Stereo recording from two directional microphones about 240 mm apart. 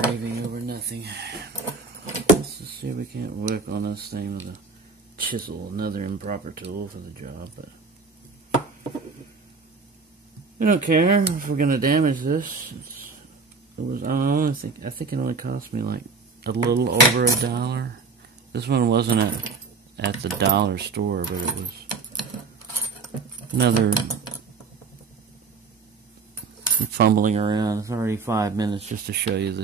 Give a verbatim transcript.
gravy over nothing. Let's just see if we can't work on this thing with a chisel, another improper tool for the job, but we don't care if we're gonna damage this. It's, it was I only think I think it only cost me like a little over a dollar. This one wasn't at at the dollar store, but it was another fumbling around. It's already five minutes just to show you the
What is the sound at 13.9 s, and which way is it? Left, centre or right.
Speech, right.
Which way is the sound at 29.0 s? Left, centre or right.
Right.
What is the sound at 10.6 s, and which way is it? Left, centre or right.
Speech, right.